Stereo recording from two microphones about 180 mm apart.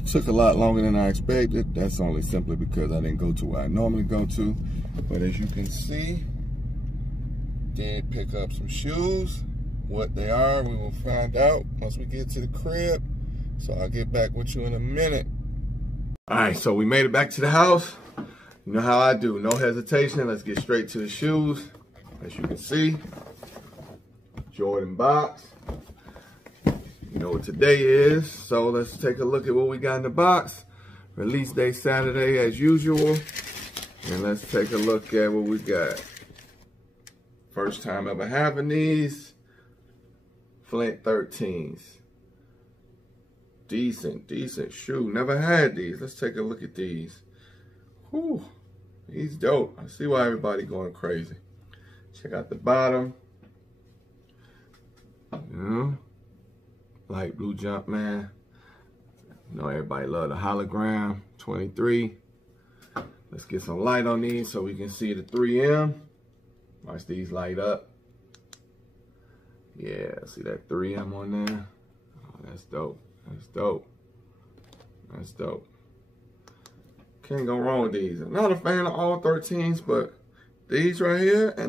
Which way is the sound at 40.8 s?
Centre (ahead or behind).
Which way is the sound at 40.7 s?
5° left (ahead or behind).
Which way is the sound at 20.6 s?
5° left (ahead or behind).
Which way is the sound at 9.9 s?
35° right (ahead or behind).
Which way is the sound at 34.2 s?
10° left (ahead or behind).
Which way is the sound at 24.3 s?
5° left (ahead or behind).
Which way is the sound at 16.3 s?
5° left (ahead or behind).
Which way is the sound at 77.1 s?
5° left (ahead or behind).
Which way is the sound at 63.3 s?
10° left (ahead or behind).